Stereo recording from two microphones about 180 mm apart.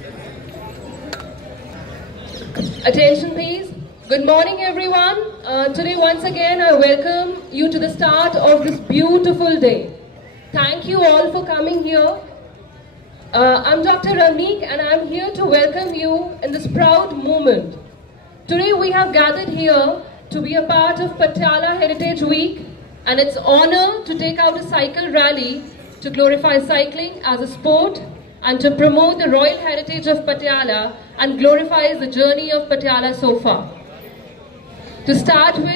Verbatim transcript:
Attention please. Good morning everyone. Uh, today once again I welcome you to the start of this beautiful day. Thank you all for coming here. Uh, I'm Doctor Ramneek and I'm here to welcome you in this proud moment. Today we have gathered here to be a part of Patiala Heritage Week, and it's an honor to take out a cycle rally to glorify cycling as a sport and to promote the royal heritage of Patiala and glorify the journey of Patiala so far. To start with,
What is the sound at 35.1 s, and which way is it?
A woman's voice, 65° left (ahead or behind).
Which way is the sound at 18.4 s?
65° left (ahead or behind).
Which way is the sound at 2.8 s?
65° left (ahead or behind).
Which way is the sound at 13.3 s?
65° left (ahead or behind).